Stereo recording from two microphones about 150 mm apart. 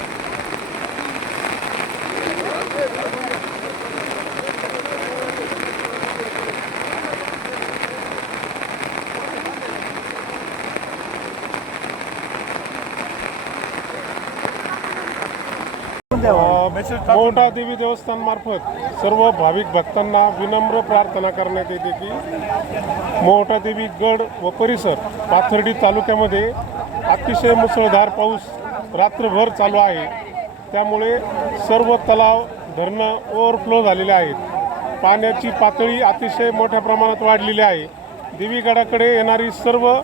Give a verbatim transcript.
मोहटादेवी देवस्थान मार्फत सर्व भाविक भक्तांना विनम्र प्रार्थना करण्यात येते की मोहटादेवी गड व परिसर पाथर्डी तालुक्यामध्ये अतिशय मुसळधार पाऊस रात्रभर चालू आहे। त्यामुळे सर्व तलाव धरणं ओव्हरफ्लो झालेले आहेत। पाण्याची पातळी अतिशय मोठ्या प्रमाणात वाढलेली आहे। देवीगडाकडे येणारी सर्व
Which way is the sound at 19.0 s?
35° left (ahead or behind).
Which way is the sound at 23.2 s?
35° left (ahead or behind).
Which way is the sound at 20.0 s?
35° left (ahead or behind).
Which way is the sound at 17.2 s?
35° left (ahead or behind).